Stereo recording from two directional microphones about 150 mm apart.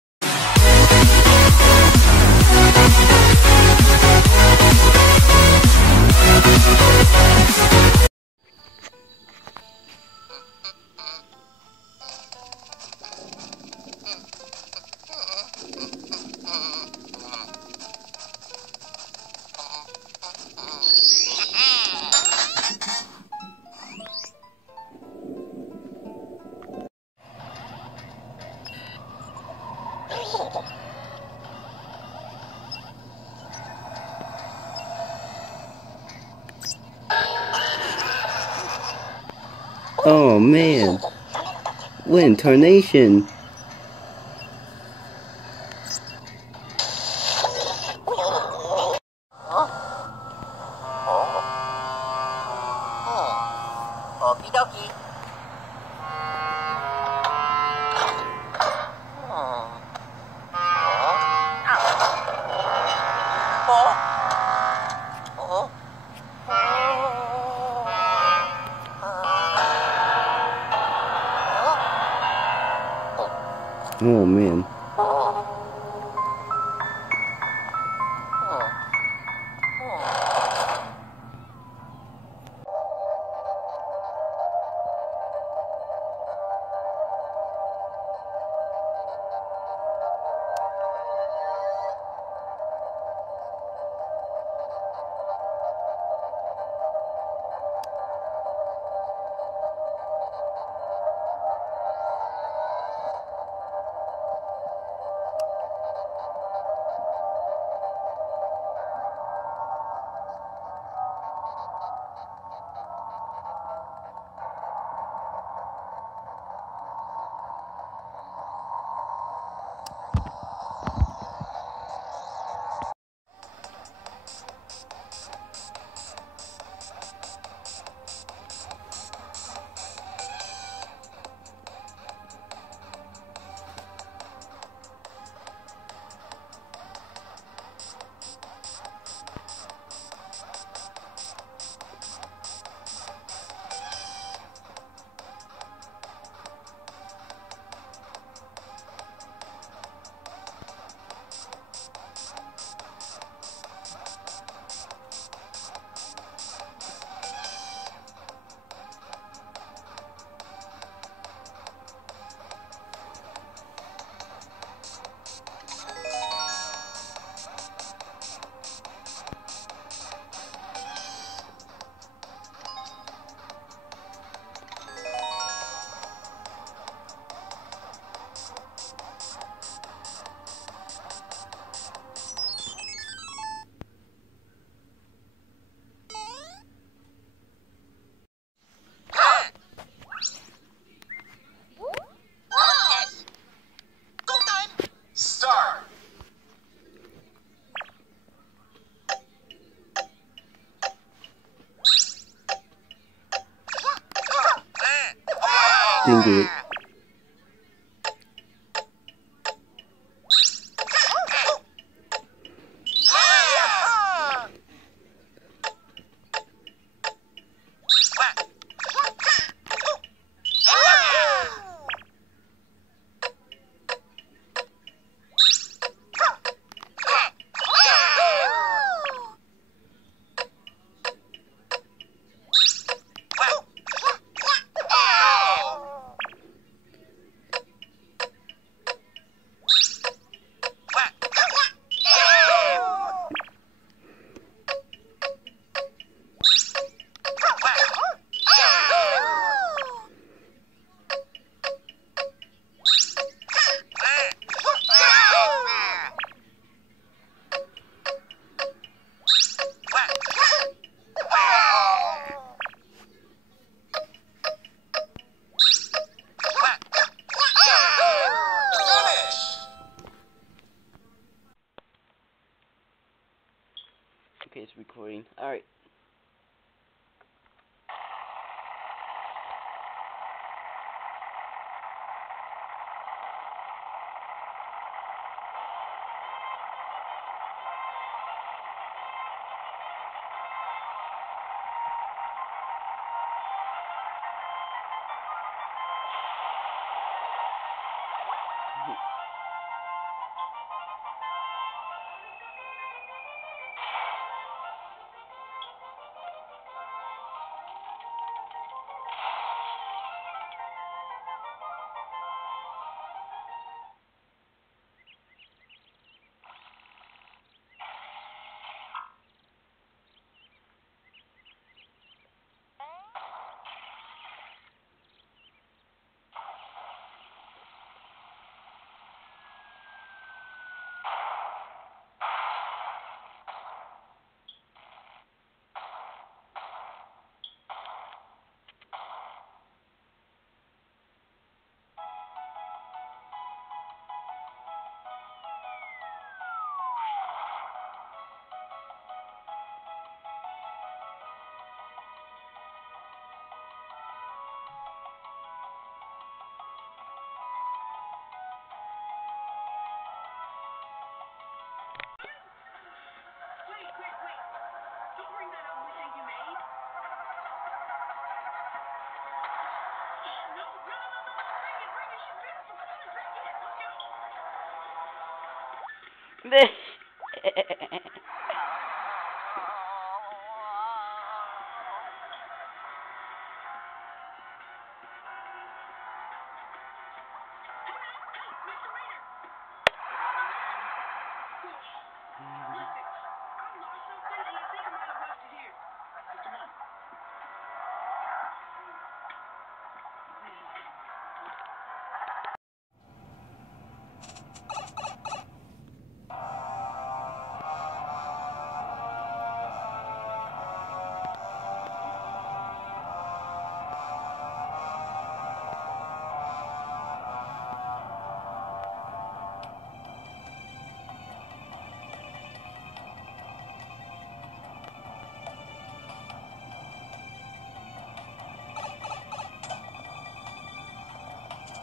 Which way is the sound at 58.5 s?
10° left (ahead or behind).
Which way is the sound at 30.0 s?
5° right (ahead or behind).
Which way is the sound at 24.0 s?
15° right (ahead or behind).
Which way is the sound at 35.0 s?
40° left (ahead or behind).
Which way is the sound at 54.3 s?
5° right (ahead or behind).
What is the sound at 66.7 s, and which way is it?
Music, 5° right (ahead or behind).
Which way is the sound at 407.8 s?
40° left (ahead or behind).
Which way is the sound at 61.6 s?
5° left (ahead or behind).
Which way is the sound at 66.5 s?
5° left (ahead or behind).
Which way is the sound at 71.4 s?
10° right (ahead or behind).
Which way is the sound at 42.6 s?
Centre (ahead or behind).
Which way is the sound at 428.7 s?
40° left (ahead or behind).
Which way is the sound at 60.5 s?
5° left (ahead or behind).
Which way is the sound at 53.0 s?
5° left (ahead or behind).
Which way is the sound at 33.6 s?
40° left (ahead or behind).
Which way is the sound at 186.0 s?
5° right (ahead or behind).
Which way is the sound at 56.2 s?
10° right (ahead or behind).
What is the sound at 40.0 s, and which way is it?
Chicken, 5° right (ahead or behind).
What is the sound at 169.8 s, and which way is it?
Music, centre (ahead or behind).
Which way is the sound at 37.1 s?
45° left (ahead or behind).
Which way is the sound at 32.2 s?
40° left (ahead or behind).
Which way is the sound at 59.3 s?
5° left (ahead or behind).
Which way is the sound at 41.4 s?
35° left (ahead or behind).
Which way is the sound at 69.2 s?
40° left (ahead or behind).